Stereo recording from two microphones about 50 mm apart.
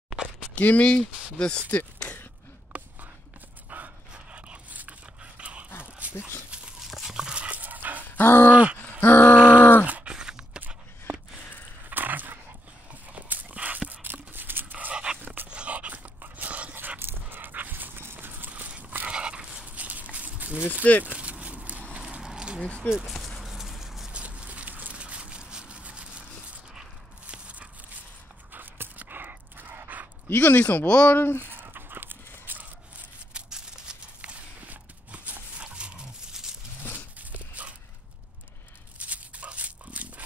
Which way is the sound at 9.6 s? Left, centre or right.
Left.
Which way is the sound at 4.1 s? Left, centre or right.
Right.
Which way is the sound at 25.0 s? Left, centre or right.
Right.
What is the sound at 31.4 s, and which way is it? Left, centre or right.
Dog, right.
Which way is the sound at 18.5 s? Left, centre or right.
Right.